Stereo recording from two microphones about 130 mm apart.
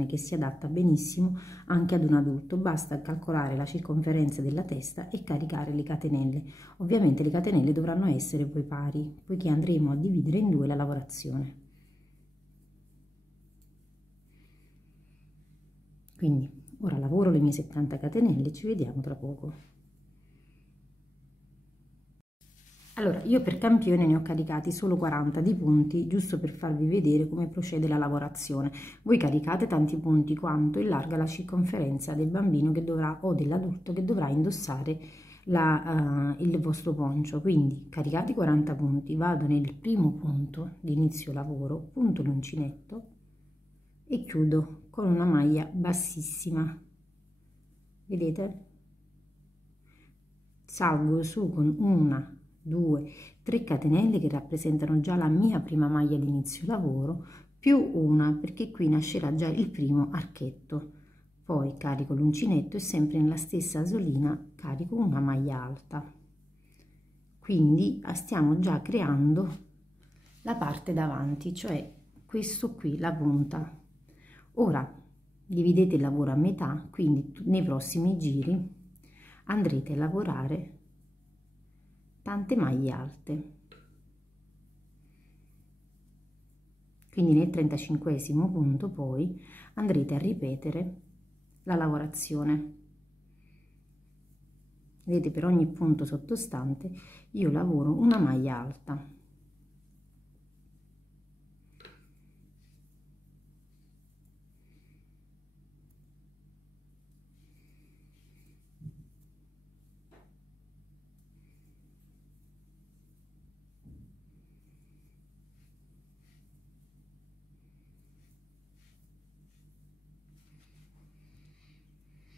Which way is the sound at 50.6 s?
20° left (ahead or behind).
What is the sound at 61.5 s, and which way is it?
A woman's voice, 20° left (ahead or behind).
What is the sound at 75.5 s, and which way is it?
Speech, 15° left (ahead or behind).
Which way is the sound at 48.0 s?
25° left (ahead or behind).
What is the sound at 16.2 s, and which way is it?
Speech, 15° left (ahead or behind).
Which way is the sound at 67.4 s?
20° left (ahead or behind).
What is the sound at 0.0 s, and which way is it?
Speech, 25° left (ahead or behind).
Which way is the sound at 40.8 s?
20° left (ahead or behind).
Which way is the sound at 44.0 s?
20° left (ahead or behind).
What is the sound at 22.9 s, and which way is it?
A woman's voice, 10° left (ahead or behind).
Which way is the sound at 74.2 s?
10° left (ahead or behind).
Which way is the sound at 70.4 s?
10° right (ahead or behind).